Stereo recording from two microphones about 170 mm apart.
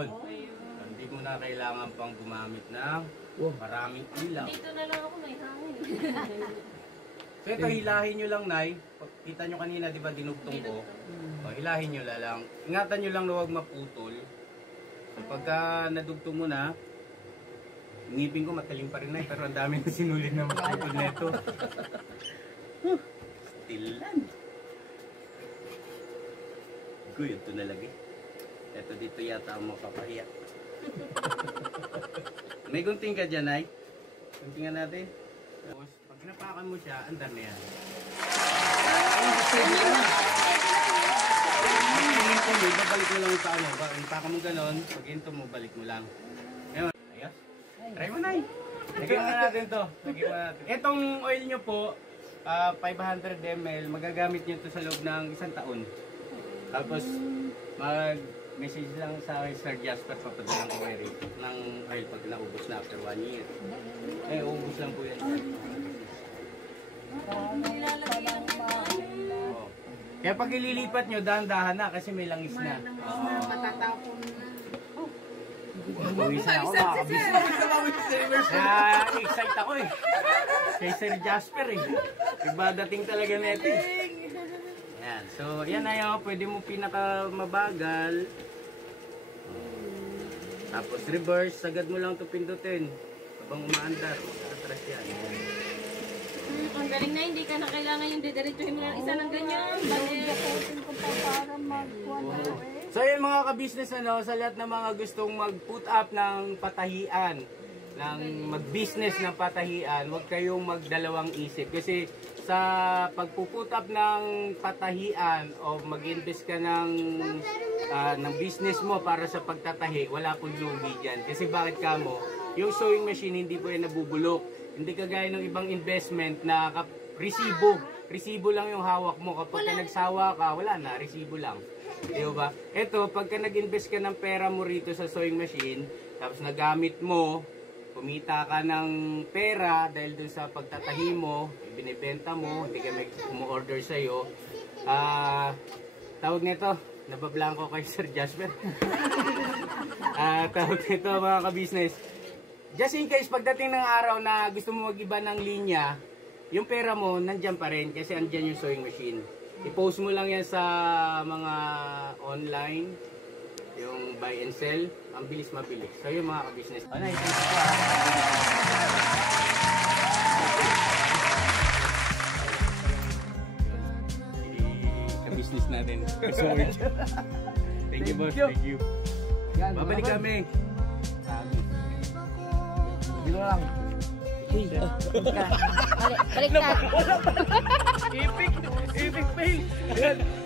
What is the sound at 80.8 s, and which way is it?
Speech, 10° right (ahead or behind).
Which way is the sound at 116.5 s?
10° right (ahead or behind).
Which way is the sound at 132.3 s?
10° right (ahead or behind).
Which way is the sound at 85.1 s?
5° right (ahead or behind).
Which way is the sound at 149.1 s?
Centre (ahead or behind).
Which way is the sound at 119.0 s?
10° right (ahead or behind).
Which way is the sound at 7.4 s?
15° right (ahead or behind).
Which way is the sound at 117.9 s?
10° right (ahead or behind).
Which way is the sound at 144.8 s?
15° right (ahead or behind).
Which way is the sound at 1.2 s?
10° right (ahead or behind).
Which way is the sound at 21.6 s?
90° right.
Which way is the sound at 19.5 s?
15° right (ahead or behind).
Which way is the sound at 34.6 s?
15° right (ahead or behind).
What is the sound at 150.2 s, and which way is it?
Speech, 15° right (ahead or behind).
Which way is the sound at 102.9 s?
15° right (ahead or behind).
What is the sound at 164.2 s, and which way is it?
Speech, 15° right (ahead or behind).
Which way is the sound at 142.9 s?
10° right (ahead or behind).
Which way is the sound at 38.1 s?
Centre (ahead or behind).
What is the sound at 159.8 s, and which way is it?
Speech, 10° right (ahead or behind).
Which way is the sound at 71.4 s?
10° right (ahead or behind).